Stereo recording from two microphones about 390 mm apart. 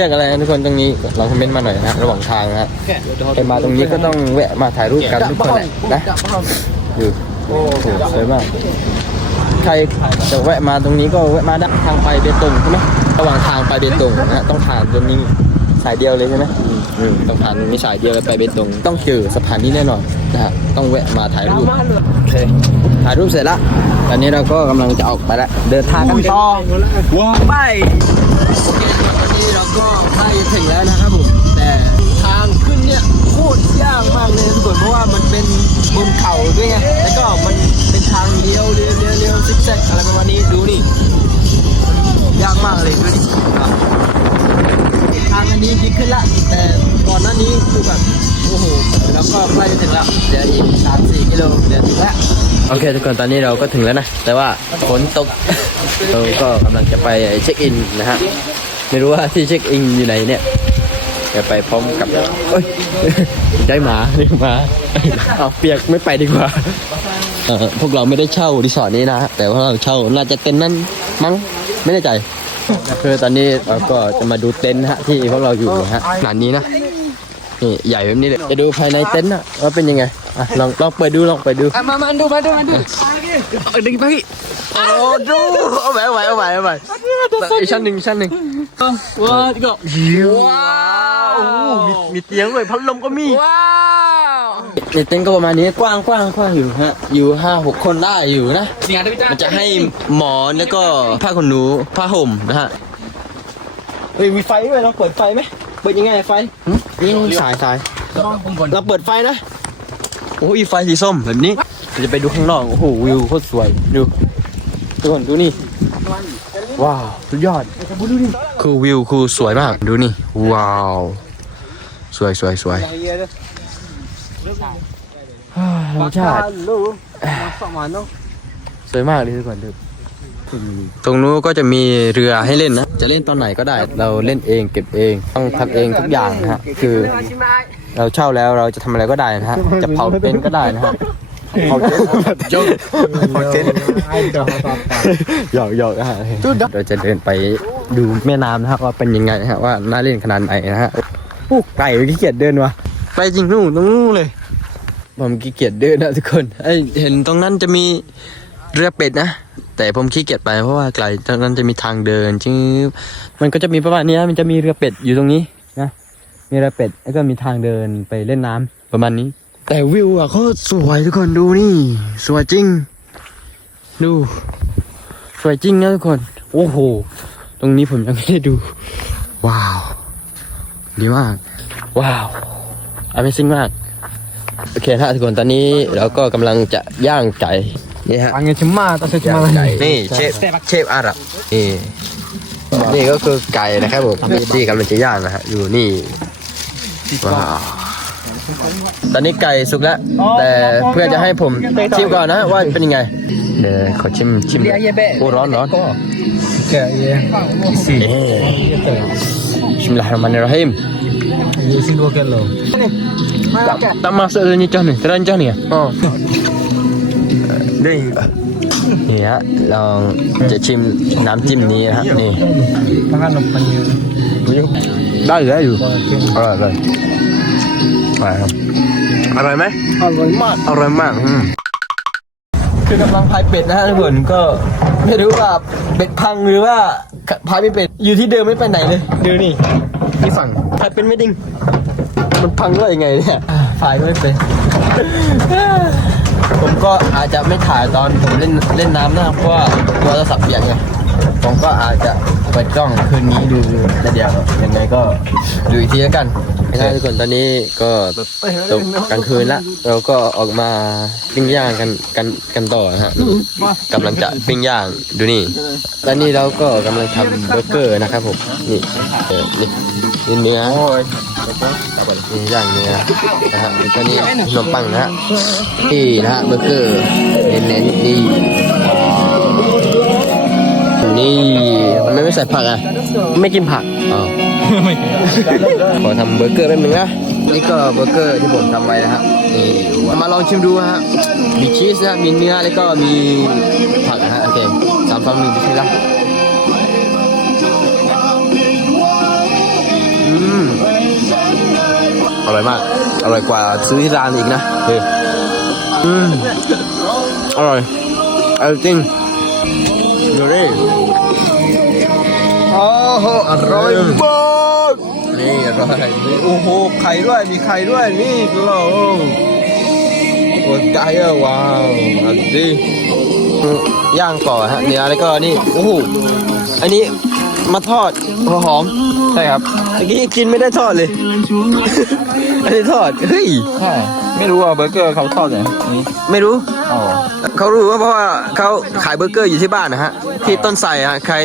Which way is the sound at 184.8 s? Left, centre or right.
Centre.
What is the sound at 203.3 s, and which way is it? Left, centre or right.
Dog, left.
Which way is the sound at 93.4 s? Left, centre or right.
Left.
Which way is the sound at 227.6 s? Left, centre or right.
Left.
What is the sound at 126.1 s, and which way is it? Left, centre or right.
Speech, centre.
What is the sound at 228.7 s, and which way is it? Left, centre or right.
Speech, left.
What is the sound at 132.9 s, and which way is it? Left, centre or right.
Speech, centre.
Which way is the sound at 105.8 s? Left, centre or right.
Centre.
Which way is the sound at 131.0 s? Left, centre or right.
Centre.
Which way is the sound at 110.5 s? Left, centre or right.
Centre.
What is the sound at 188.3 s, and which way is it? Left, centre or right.
A man's voice, centre.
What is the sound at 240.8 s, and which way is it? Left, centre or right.
Speech, left.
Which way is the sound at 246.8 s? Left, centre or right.
Centre.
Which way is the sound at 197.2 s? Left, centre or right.
Centre.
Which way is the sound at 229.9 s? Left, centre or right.
Left.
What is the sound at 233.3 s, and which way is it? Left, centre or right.
A man's voice, centre.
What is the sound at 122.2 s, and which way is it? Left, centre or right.
Speech, centre.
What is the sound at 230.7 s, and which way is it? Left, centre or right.
Speech, centre.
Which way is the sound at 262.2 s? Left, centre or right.
Centre.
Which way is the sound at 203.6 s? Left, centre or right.
Left.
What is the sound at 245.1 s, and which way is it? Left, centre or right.
Speech, centre.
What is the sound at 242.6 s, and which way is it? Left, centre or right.
A man's voice, centre.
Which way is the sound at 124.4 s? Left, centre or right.
Centre.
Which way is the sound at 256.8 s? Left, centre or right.
Centre.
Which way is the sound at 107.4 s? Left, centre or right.
Centre.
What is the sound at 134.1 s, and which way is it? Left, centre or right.
Speech, centre.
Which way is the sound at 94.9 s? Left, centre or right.
Centre.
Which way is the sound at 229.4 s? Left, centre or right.
Centre.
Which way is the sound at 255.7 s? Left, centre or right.
Centre.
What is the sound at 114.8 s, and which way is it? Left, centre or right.
Speech, centre.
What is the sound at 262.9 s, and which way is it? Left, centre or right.
Speech, left.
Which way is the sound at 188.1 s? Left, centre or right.
Left.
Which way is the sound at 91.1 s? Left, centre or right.
Left.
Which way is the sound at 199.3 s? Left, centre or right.
Centre.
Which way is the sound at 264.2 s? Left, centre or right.
Centre.